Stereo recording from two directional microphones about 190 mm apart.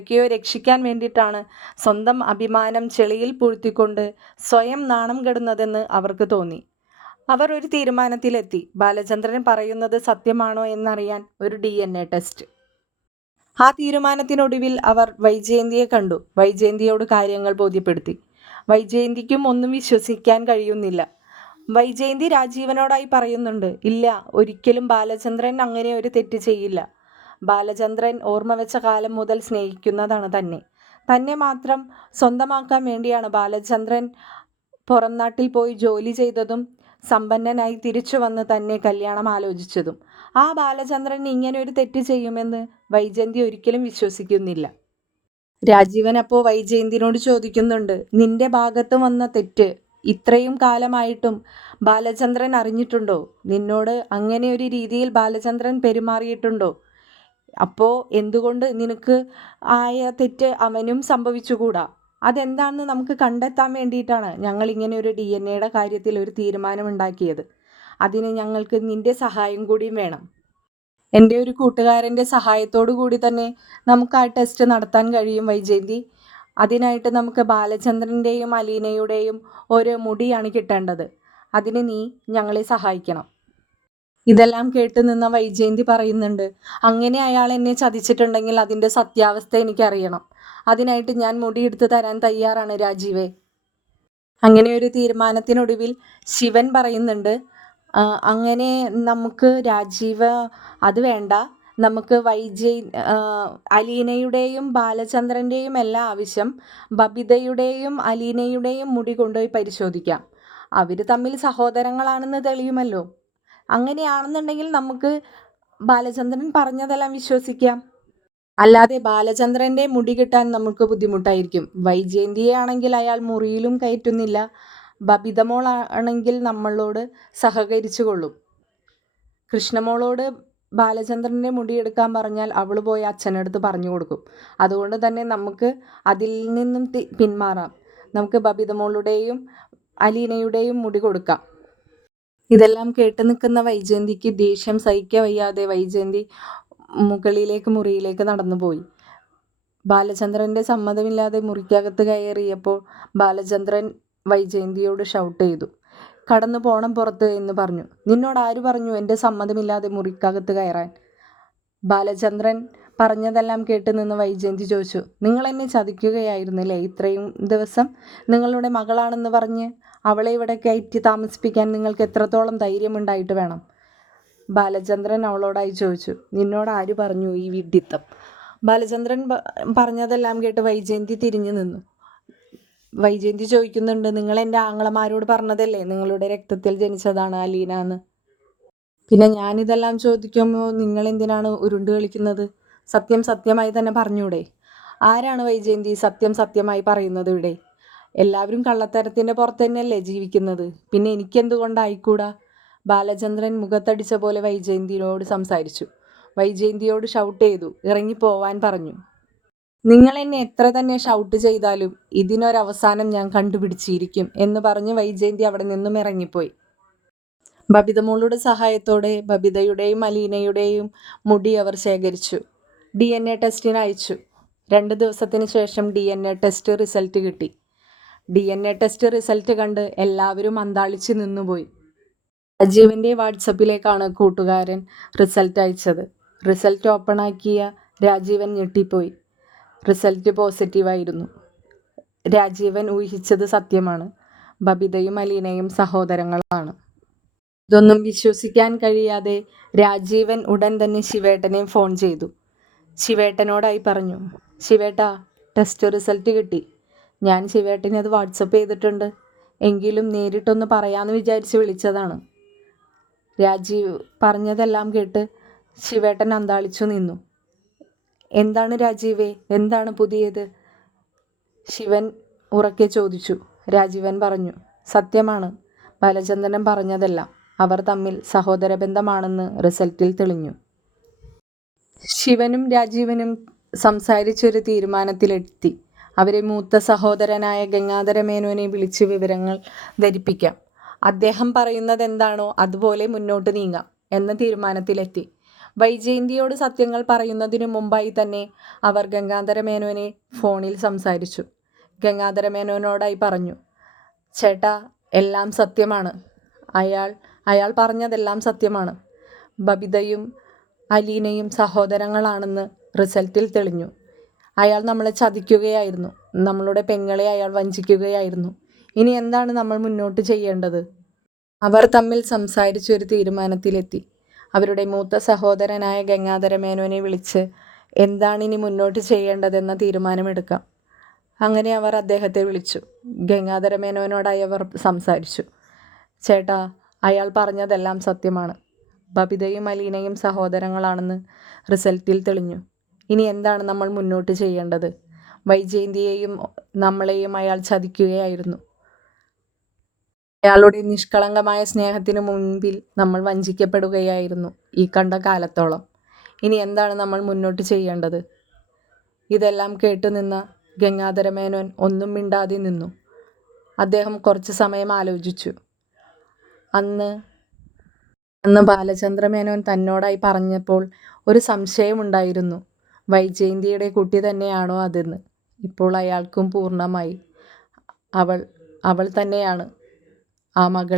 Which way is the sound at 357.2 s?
30° right (ahead or behind).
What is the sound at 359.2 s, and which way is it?
A woman's voice, 30° right (ahead or behind).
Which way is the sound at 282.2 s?
20° right (ahead or behind).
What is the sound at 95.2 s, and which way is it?
A woman's voice, 30° right (ahead or behind).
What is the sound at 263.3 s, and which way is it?
A woman's voice, 30° right (ahead or behind).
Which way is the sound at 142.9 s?
35° right (ahead or behind).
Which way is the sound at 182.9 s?
40° right (ahead or behind).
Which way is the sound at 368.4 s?
Centre (ahead or behind).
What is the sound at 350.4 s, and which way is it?
Speech, centre (ahead or behind).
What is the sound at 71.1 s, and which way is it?
Speech, centre (ahead or behind).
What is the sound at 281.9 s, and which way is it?
A woman's voice, centre (ahead or behind).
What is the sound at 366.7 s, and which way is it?
A woman's voice, 25° right (ahead or behind).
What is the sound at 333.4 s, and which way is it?
A woman's voice, 30° right (ahead or behind).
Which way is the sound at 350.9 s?
35° right (ahead or behind).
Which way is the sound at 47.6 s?
30° right (ahead or behind).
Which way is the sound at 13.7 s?
40° right (ahead or behind).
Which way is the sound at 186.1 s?
35° right (ahead or behind).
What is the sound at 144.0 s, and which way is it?
A woman's voice, 25° right (ahead or behind).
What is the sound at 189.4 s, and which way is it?
A woman's voice, 30° right (ahead or behind).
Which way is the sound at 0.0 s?
35° right (ahead or behind).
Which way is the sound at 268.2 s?
30° right (ahead or behind).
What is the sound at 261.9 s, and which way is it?
A woman's voice, 20° right (ahead or behind).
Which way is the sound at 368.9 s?
20° right (ahead or behind).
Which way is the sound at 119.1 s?
35° right (ahead or behind).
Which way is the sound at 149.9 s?
30° right (ahead or behind).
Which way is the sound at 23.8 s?
35° right (ahead or behind).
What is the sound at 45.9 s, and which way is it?
A woman's voice, 35° right (ahead or behind).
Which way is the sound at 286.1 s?
20° right (ahead or behind).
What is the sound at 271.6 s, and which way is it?
A woman's voice, 30° right (ahead or behind).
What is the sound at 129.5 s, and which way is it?
Speech, 30° right (ahead or behind).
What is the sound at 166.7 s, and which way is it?
A woman's voice, 20° right (ahead or behind).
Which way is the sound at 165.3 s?
25° right (ahead or behind).